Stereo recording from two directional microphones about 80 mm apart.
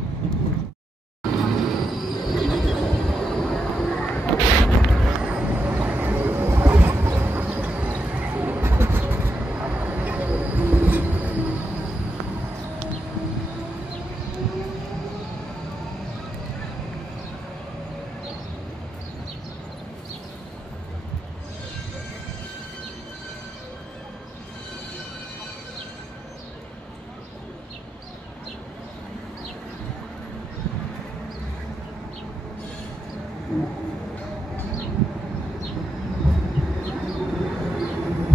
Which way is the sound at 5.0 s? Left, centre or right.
Centre.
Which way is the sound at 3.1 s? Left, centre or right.
Centre.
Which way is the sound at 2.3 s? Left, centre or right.
Centre.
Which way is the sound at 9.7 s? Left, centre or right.
Centre.